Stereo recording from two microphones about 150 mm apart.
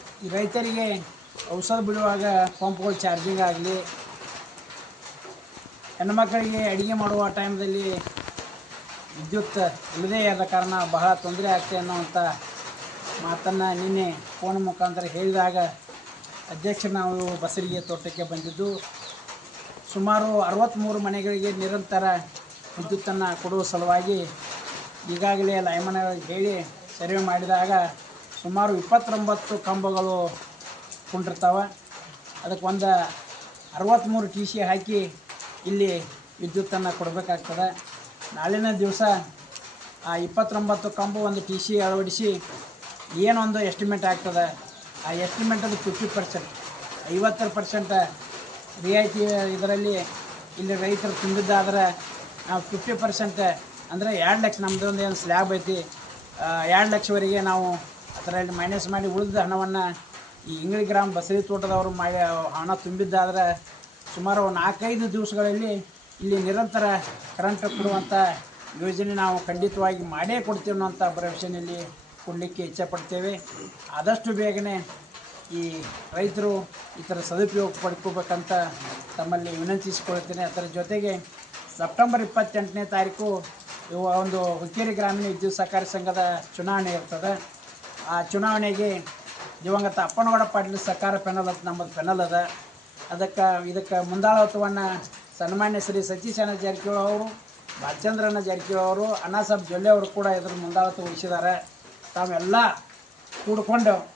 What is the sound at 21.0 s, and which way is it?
Speech, 25° right (ahead or behind).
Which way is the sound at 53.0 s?
20° right (ahead or behind).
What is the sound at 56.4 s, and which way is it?
Speech, 15° right (ahead or behind).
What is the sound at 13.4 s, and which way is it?
Speech, 20° right (ahead or behind).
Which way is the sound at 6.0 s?
15° right (ahead or behind).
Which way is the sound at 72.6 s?
15° right (ahead or behind).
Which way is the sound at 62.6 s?
15° right (ahead or behind).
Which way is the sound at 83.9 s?
10° right (ahead or behind).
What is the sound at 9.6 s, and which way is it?
Speech, 20° right (ahead or behind).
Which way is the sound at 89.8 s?
20° right (ahead or behind).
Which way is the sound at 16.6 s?
20° right (ahead or behind).